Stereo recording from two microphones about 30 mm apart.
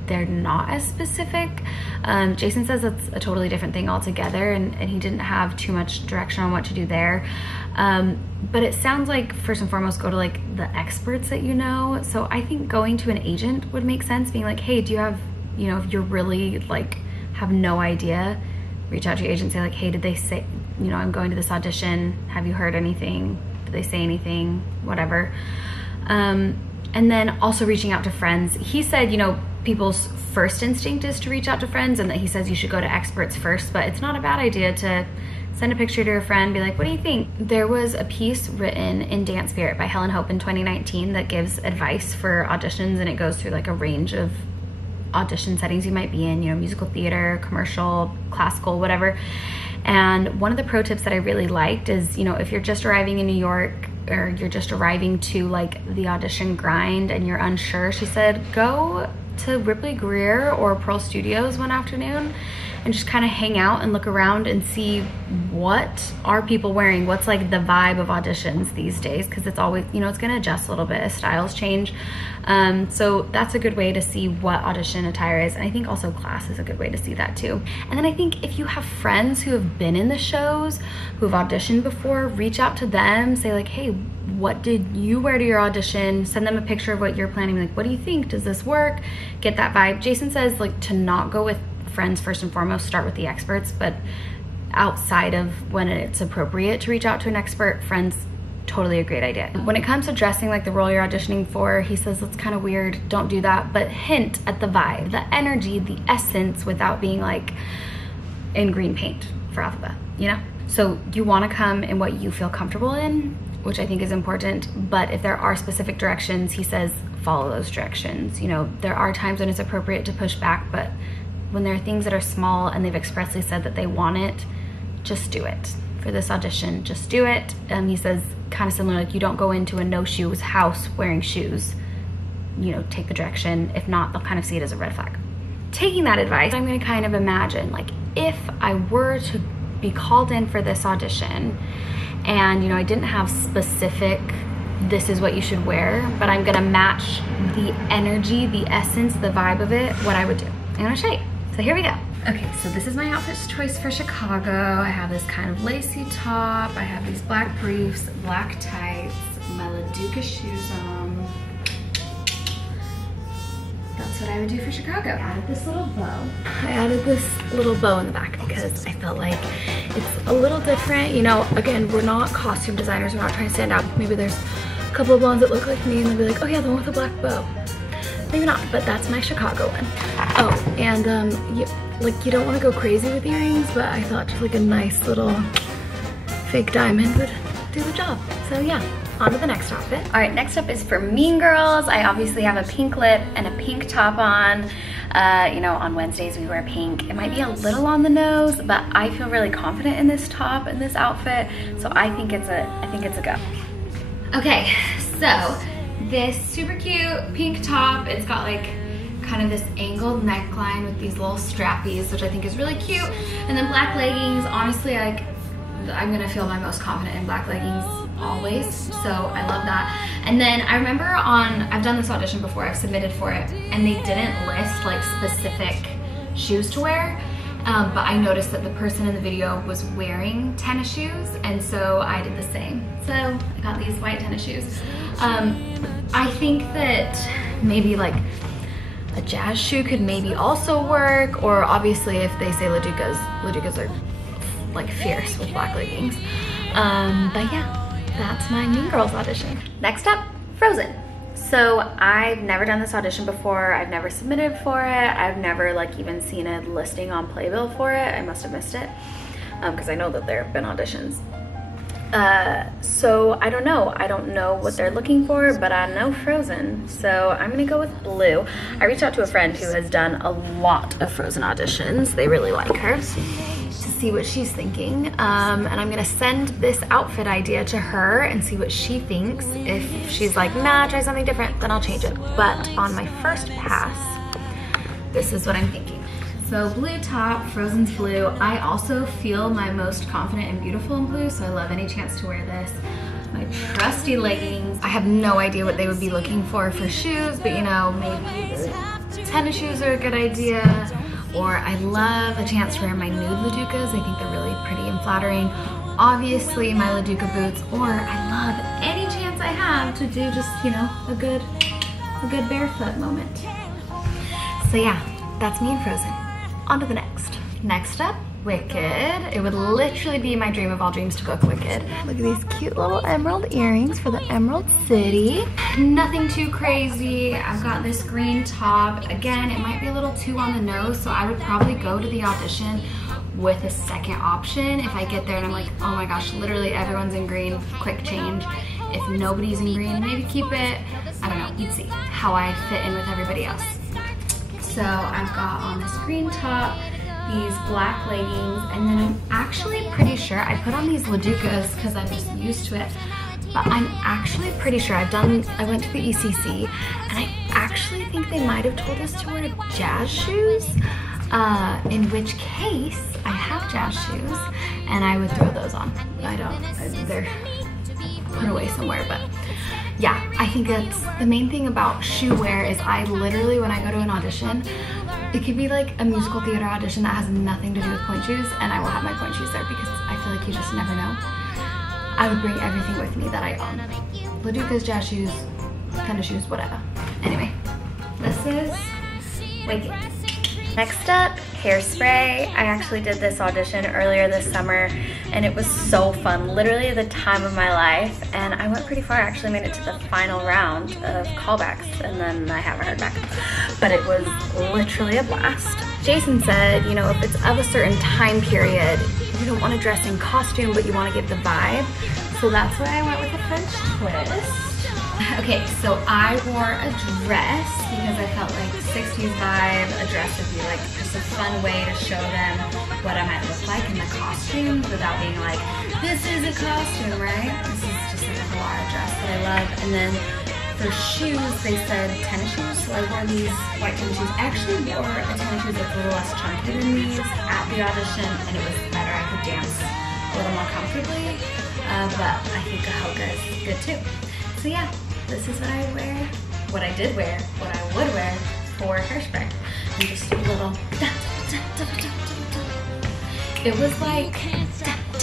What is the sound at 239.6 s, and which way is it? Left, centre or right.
A woman's voice, centre.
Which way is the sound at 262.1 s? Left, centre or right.
Centre.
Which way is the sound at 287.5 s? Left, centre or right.
Centre.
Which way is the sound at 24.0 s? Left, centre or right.
Centre.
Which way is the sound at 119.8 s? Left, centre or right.
Centre.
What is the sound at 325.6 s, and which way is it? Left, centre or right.
A woman's voice, centre.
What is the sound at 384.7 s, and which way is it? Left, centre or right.
A woman's voice, centre.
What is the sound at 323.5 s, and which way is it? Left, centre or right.
Speech, left.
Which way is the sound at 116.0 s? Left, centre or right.
Centre.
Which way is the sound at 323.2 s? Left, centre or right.
Centre.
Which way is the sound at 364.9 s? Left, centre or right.
Centre.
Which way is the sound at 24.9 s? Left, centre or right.
Centre.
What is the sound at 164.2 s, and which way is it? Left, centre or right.
A woman's voice, centre.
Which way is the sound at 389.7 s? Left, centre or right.
Centre.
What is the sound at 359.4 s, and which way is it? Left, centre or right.
A woman's voice, centre.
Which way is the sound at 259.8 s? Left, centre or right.
Centre.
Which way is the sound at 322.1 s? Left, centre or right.
Left.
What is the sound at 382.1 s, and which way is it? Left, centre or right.
A woman's voice, centre.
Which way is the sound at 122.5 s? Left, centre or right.
Centre.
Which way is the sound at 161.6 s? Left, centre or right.
Centre.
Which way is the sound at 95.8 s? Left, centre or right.
Centre.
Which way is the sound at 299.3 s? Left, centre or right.
Centre.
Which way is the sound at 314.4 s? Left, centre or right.
Centre.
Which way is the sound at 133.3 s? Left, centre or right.
Centre.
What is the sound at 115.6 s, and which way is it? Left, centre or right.
A woman's voice, centre.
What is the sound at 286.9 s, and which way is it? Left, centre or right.
A woman's voice, centre.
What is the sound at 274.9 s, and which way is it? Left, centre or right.
A woman's voice, centre.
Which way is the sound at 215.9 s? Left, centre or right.
Centre.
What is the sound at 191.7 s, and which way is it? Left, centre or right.
A woman's voice, centre.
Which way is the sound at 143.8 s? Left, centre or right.
Centre.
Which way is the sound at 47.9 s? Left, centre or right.
Centre.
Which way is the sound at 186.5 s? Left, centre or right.
Centre.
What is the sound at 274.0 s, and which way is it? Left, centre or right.
Speech, left.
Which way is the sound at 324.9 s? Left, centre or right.
Centre.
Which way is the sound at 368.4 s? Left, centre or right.
Centre.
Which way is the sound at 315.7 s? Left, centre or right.
Centre.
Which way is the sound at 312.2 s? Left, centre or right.
Centre.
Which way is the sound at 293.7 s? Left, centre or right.
Centre.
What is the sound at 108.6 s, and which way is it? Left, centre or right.
A woman's voice, centre.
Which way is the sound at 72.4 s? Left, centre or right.
Centre.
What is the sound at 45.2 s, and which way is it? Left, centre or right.
A woman's voice, centre.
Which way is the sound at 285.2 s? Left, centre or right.
Centre.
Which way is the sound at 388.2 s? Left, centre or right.
Centre.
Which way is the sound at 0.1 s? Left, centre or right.
Centre.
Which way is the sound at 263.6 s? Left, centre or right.
Centre.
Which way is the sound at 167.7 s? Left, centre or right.
Centre.